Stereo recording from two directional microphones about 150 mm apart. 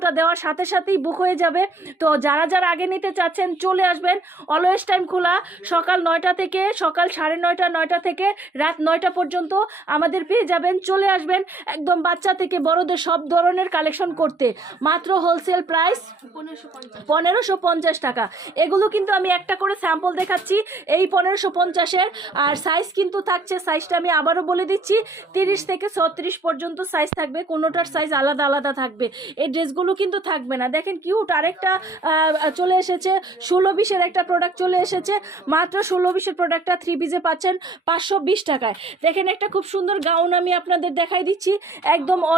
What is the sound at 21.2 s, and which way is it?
A woman's voice, 25° right (ahead or behind).